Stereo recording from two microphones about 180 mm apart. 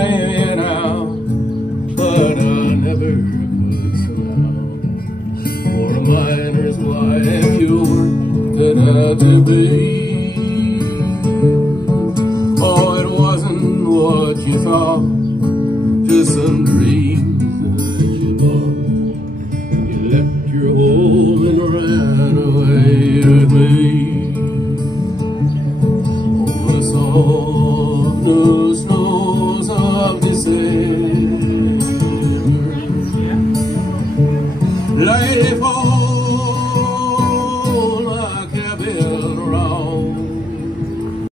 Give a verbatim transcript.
And out, but I never could smile. For a miner's life, you're that had to be. Oh, it wasn't what you thought, just some dreams that you bought. You left your home and ran away with me. Oh, the soft snows of December lightly fall like a bell round.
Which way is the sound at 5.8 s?
50° left (ahead or behind).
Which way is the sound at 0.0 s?
25° left (ahead or behind).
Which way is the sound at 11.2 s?
10° left (ahead or behind).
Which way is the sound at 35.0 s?
25° left (ahead or behind).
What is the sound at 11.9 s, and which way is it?
Music, 20° left (ahead or behind).